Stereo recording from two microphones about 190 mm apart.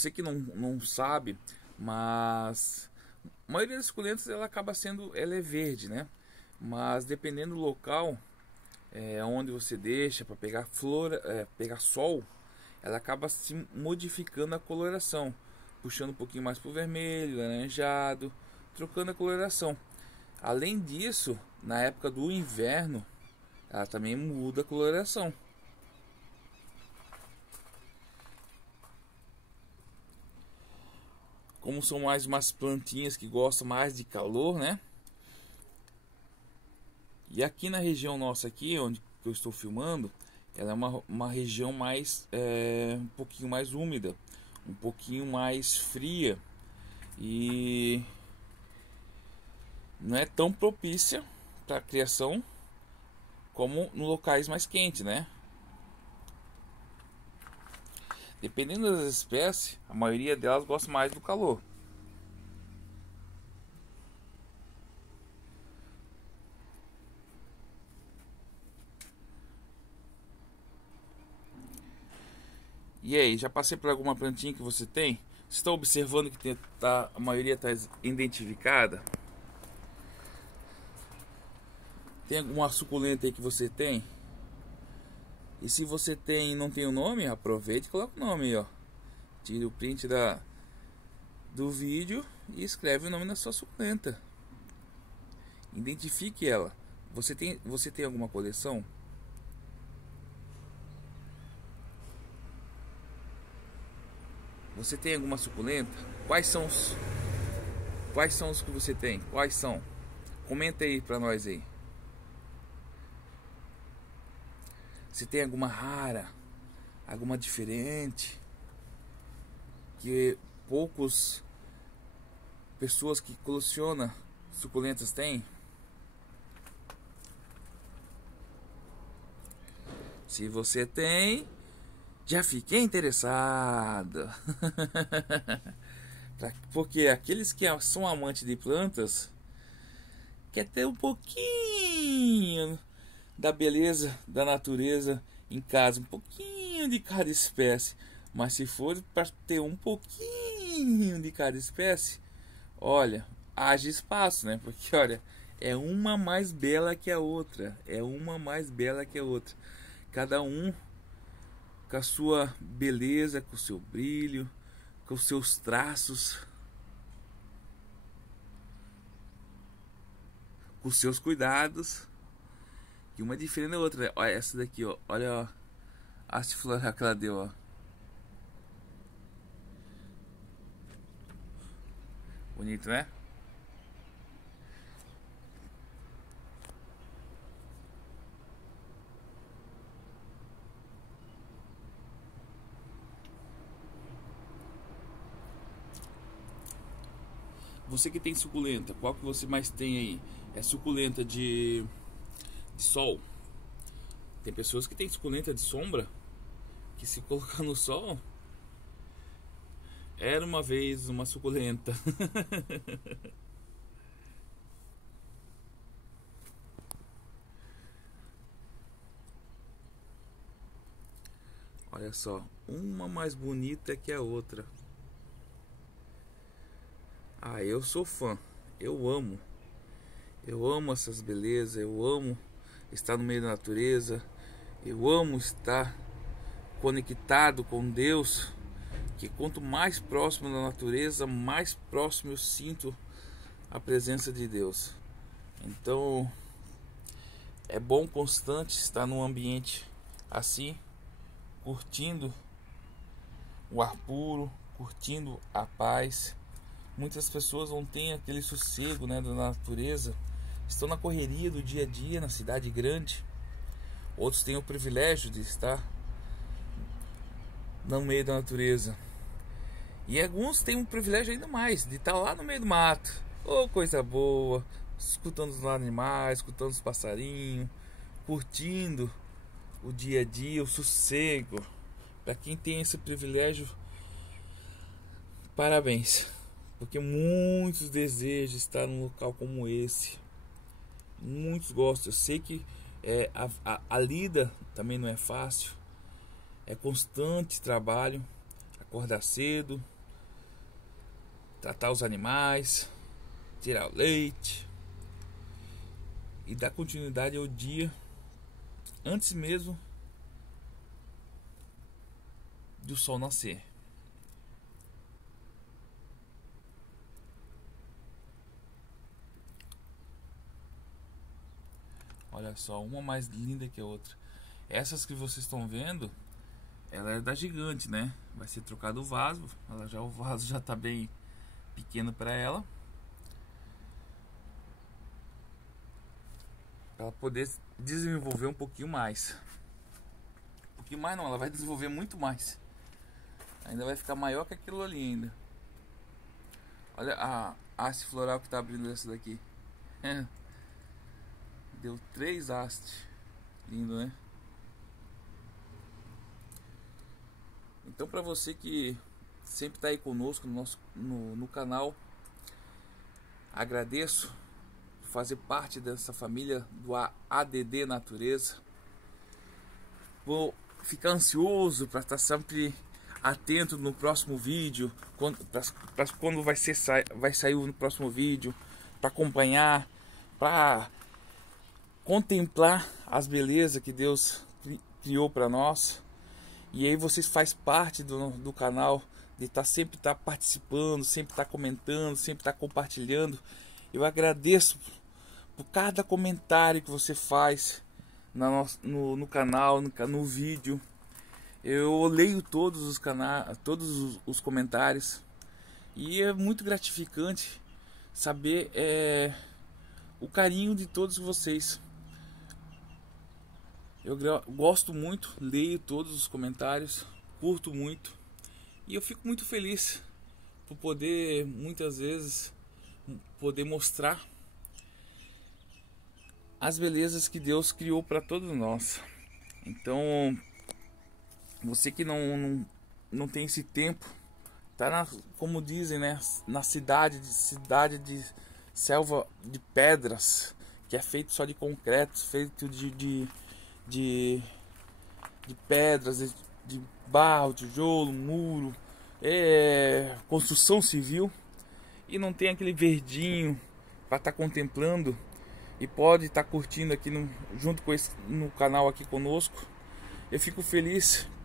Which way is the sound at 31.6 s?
25° right (ahead or behind).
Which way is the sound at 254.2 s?
20° right (ahead or behind).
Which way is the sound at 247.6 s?
30° right (ahead or behind).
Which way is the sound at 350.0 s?
10° right (ahead or behind).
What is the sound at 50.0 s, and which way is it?
Speech, 30° right (ahead or behind).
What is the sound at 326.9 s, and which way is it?
Speech, 10° left (ahead or behind).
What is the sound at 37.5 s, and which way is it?
Speech, 30° right (ahead or behind).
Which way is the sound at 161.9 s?
15° right (ahead or behind).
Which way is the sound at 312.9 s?
35° left (ahead or behind).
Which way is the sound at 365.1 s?
20° right (ahead or behind).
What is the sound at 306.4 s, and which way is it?
Speech, 35° left (ahead or behind).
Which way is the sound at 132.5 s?
25° right (ahead or behind).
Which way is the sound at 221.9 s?
5° left (ahead or behind).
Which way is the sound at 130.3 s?
15° right (ahead or behind).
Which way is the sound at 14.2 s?
10° right (ahead or behind).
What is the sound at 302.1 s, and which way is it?
Speech, 40° left (ahead or behind).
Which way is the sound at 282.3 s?
35° left (ahead or behind).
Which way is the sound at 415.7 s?
40° right (ahead or behind).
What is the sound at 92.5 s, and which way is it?
Speech, 20° right (ahead or behind).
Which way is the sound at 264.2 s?
30° right (ahead or behind).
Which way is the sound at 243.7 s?
15° right (ahead or behind).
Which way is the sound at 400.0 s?
10° right (ahead or behind).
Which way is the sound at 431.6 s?
20° left (ahead or behind).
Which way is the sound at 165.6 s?
10° right (ahead or behind).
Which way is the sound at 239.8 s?
10° right (ahead or behind).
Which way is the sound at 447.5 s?
35° left (ahead or behind).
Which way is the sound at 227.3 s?
Centre (ahead or behind).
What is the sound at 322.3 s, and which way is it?
Speech, 30° left (ahead or behind).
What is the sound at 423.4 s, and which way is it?
Speech, 40° right (ahead or behind).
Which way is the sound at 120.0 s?
15° right (ahead or behind).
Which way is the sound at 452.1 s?
Centre (ahead or behind).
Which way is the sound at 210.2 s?
45° left (ahead or behind).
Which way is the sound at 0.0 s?
10° right (ahead or behind).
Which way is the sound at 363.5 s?
15° right (ahead or behind).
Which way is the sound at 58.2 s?
30° right (ahead or behind).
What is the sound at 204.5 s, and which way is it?
Speech, 45° left (ahead or behind).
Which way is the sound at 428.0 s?
5° right (ahead or behind).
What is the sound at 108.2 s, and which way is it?
Speech, 10° right (ahead or behind).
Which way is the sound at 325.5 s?
25° left (ahead or behind).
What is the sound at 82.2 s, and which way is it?
Speech, 25° right (ahead or behind).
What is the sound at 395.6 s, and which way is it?
Speech, 35° left (ahead or behind).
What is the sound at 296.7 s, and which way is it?
Speech, 40° left (ahead or behind).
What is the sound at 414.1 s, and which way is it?
Speech, 25° right (ahead or behind).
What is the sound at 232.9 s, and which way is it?
Speech, centre (ahead or behind).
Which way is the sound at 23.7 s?
20° right (ahead or behind).